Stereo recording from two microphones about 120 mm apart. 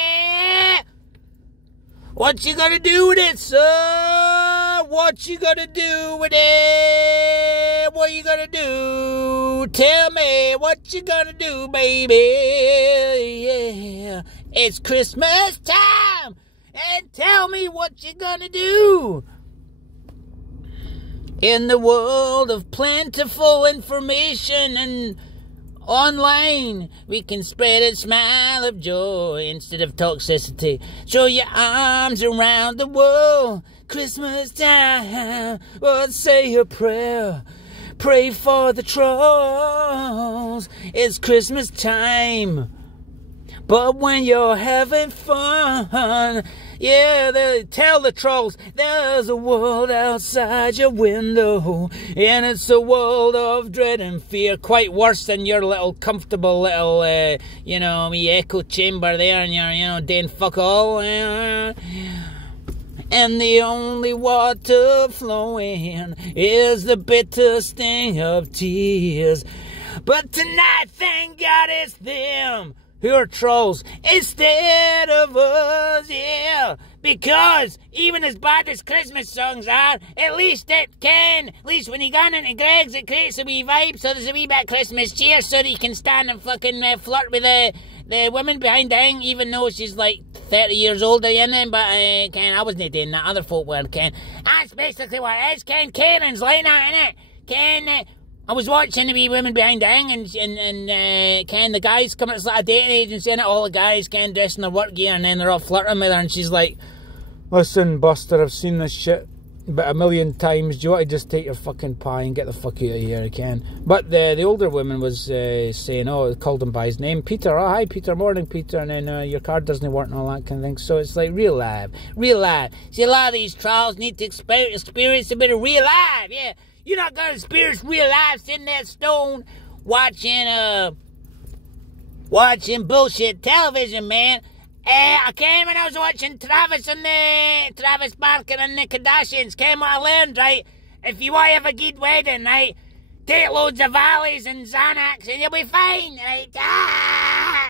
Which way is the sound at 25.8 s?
40° left (ahead or behind).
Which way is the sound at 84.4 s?
40° left (ahead or behind).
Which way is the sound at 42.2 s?
45° left (ahead or behind).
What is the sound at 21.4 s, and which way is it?
Speech, 30° left (ahead or behind).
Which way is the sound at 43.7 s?
45° left (ahead or behind).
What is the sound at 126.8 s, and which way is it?
Speech, 35° left (ahead or behind).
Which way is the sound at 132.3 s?
40° left (ahead or behind).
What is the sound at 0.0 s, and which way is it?
Sheep, 40° left (ahead or behind).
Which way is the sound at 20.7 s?
45° left (ahead or behind).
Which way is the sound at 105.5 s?
40° left (ahead or behind).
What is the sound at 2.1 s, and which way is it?
Speech, 40° left (ahead or behind).